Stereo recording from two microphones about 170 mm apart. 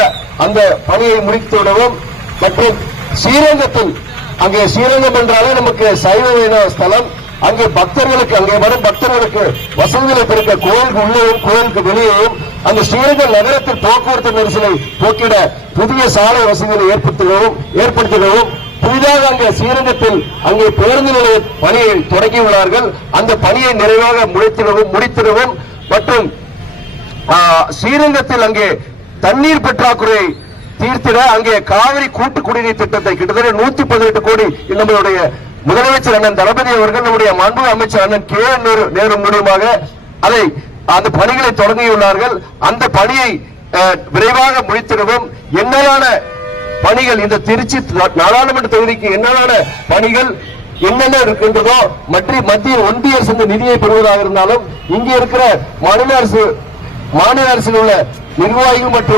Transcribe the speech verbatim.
அந்த பணியை முடித்துவிடவும். மற்றும் ஸ்ரீரங்கத்தில், அங்கே ஸ்ரீரங்கம் என்றாலே நமக்கு சைவ வைணவ ஸ்தலம். அங்கே பக்தர்களுக்கு, அங்கே வரும் பக்தர்களுக்கு வசதிகளை பெருக்க கோயிலுக்கு உள்ளேயும் கோயிலுக்கு வெளியேயும் அந்த ஸ்ரீரங்கம் நகரத்தில் போக்குவரத்து நெரிசலை போக்கிட புதிய சாலை வசதிகளை ஏற்படுத்துகிறோம் ஏற்படுத்துகிறோம் புதிதாக அங்கே ஸ்ரீரங்கத்தில் அங்கே பேருந்து நிலைய பணியை தொடங்கியுள்ளார்கள். அந்த பணியை நிறைவாக முடித்திடவும் முடித்திடவும் மற்றும் ஸ்ரீரங்கத்தில் அங்கே தண்ணீர் பற்றாக்குறை தீர்த்திட அங்கே காவிரி கூட்டு குடிநீர் திட்டத்தை கிட்டத்தட்ட நூத்தி பதினெட்டு கோடி நம்மளுடைய முதலமைச்சர் அண்ணன் தளபதி அவர்கள், நம்முடைய மாண்பு அமைச்சர் அண்ணன் கே நேரு நேரு மூலியமாக அதை அந்த பணிகளை தொடங்கியுள்ளார்கள். அந்த பணியை விரைவாக முடித்திடவும் என்னென்ன பணிகள் இந்த திருச்சி நாடாளுமன்ற தொகுதிக்கு என்னென்ன பணிகள் என்னென்ன இருக்கின்றதோ மற்ற மத்திய ஒன்றிய அரசு நிதியை பெறுவதாக இருந்தாலும் இங்கே இருக்கிற மாநில அரசு மாநில அரசில் உள்ள நிர்வாகிகள் மற்றும்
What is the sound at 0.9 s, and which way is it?
A man's voice, 30° left (ahead or behind).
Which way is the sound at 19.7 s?
35° left (ahead or behind).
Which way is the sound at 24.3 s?
Centre (ahead or behind).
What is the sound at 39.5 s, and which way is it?
A man's voice, centre (ahead or behind).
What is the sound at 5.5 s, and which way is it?
A man's voice, 30° left (ahead or behind).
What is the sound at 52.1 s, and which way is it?
A man's voice, 35° left (ahead or behind).